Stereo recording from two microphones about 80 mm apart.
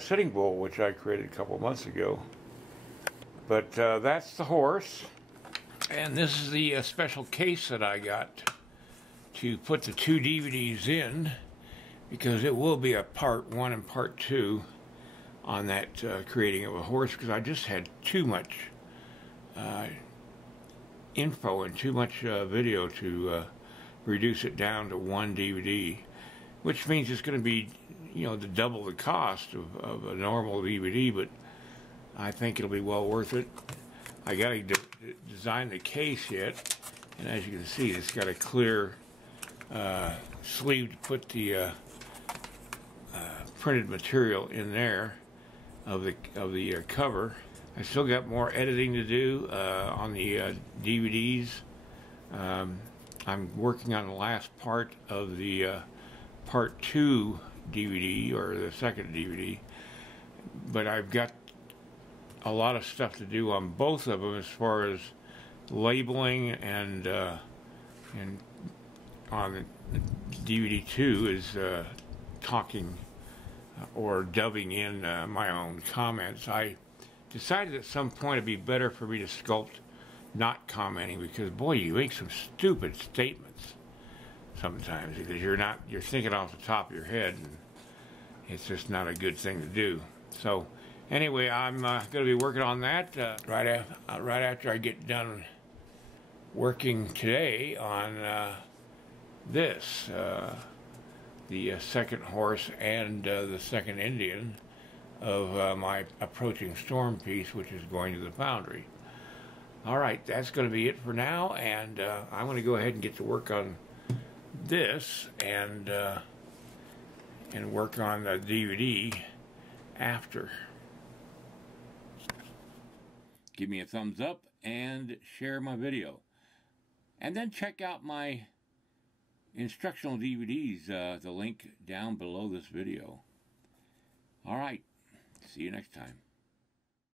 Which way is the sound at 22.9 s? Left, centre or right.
Centre.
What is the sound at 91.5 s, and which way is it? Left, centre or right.
Speech, centre.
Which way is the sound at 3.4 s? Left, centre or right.
Centre.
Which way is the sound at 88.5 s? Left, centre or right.
Centre.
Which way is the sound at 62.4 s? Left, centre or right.
Centre.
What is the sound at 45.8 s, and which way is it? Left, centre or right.
Speech, centre.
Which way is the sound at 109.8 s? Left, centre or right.
Centre.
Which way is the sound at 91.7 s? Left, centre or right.
Centre.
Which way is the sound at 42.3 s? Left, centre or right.
Centre.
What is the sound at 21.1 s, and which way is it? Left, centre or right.
Speech, centre.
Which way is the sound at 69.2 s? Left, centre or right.
Centre.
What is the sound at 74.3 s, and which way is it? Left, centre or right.
Speech, centre.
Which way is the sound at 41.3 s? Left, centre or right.
Centre.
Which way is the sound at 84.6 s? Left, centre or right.
Centre.